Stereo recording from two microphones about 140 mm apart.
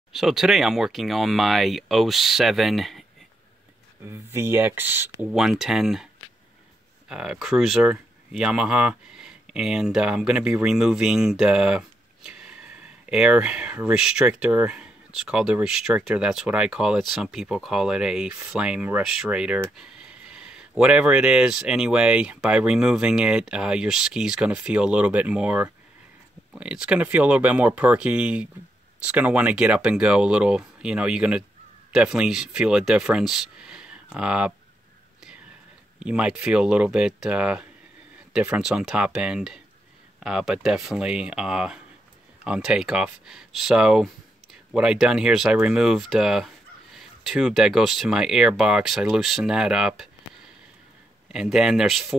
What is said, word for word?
So today I'm working on my oh seven V X one ten uh, Cruiser Yamaha, and uh, I'm going to be removing the air restrictor. It's called a restrictor, that's what I call it. Some people call it a flame restorator. Whatever it is, anyway, by removing it, uh, your ski's going to feel a little bit more, it's going to feel a little bit more perky. It's going to want to get up and go a little, you know, you're going to definitely feel a difference. Uh, you might feel a little bit uh, difference on top end, uh, but definitely uh, on takeoff. So what I done here is I removed the tube that goes to my air box. I loosened that up, and then there's four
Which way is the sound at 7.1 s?
5° right (ahead or behind).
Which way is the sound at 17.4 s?
Centre (ahead or behind).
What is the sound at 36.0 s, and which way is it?
Speech, 5° right (ahead or behind).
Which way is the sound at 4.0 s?
20° right (ahead or behind).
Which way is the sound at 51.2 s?
5° right (ahead or behind).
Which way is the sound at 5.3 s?
Centre (ahead or behind).